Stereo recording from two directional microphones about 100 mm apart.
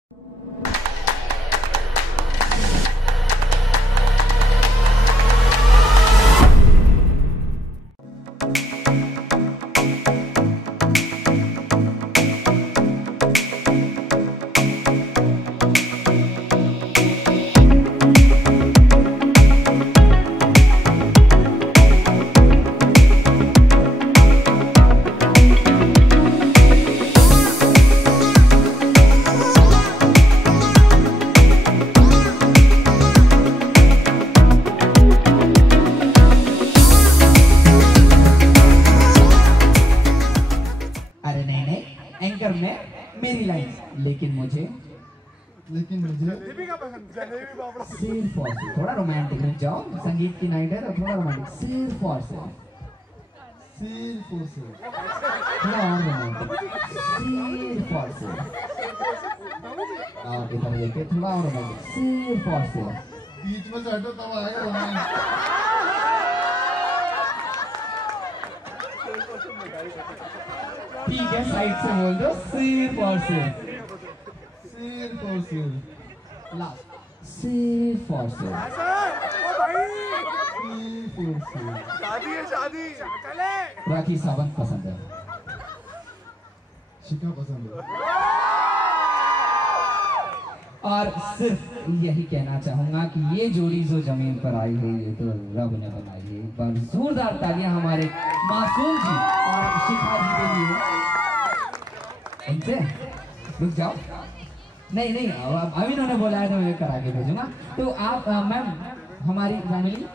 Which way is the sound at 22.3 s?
Centre (ahead or behind).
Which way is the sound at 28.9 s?
Centre (ahead or behind).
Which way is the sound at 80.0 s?
20° left (ahead or behind).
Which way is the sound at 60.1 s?
20° left (ahead or behind).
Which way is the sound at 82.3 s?
Centre (ahead or behind).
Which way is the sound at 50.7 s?
25° left (ahead or behind).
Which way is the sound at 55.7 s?
20° left (ahead or behind).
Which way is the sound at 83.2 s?
5° right (ahead or behind).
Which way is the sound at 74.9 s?
30° right (ahead or behind).